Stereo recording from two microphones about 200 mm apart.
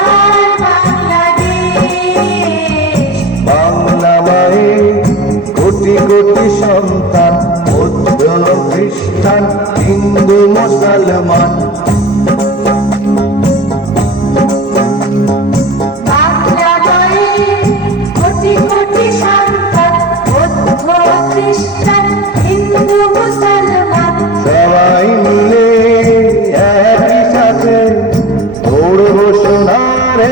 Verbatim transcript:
বাংলা মায়ের কোটি কোটি সন্তান, বৌদ্ধ খ্রিস্টান হিন্দু মুসলমান। সবাই মিলে একই সাথে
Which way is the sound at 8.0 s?
55° left (ahead or behind).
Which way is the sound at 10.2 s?
50° left (ahead or behind).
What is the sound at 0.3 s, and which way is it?
Music, 60° left (ahead or behind).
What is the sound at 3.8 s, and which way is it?
Music, 55° left (ahead or behind).